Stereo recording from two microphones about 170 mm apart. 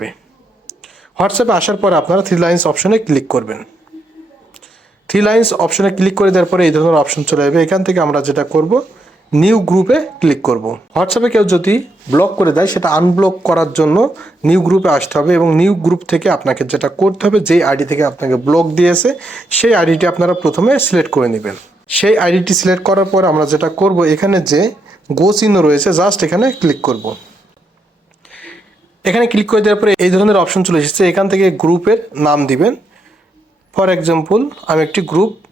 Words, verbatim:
আসবে। হোয়াটসঅ্যাপে আসার পর আপনারা থ্রি লাইন্স অপশনে ক্লিক করবেন। থ্রি লাইন্স অপশনে ক্লিক করে দেওয়ার পরে এই ধরনের অপশন চলে যাবে। এখান থেকে আমরা যেটা করব, নিউ গ্রুপে ক্লিক করব। হোয়াটসঅ্যাপে কেউ যদি ব্লক করে দেয় সেটা আনব্লক করার জন্য নিউ গ্রুপে আসতে হবে এবং নিউ গ্রুপ থেকে আপনাকে যেটা করতে হবে, যেই আইডি থেকে আপনাকে ব্লক দিয়েছে সেই আইডিটি আপনারা প্রথমে সিলেক্ট করে নেবেন। সেই আইডিটি সিলেক্ট করার পর আমরা যেটা করব, এখানে যে গো চিহ্ন রয়েছে জাস্ট এখানে ক্লিক করব। এখানে ক্লিক করে দেওয়ার পরে এই ধরনের অপশন চলে এসেছে। এখান থেকে গ্রুপের নাম দিবেন। ফর এক্সাম্পল আমি একটি গ্রুপ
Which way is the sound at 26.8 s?
15° right (ahead or behind).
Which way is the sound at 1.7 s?
Centre (ahead or behind).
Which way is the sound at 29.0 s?
Centre (ahead or behind).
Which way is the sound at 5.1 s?
5° left (ahead or behind).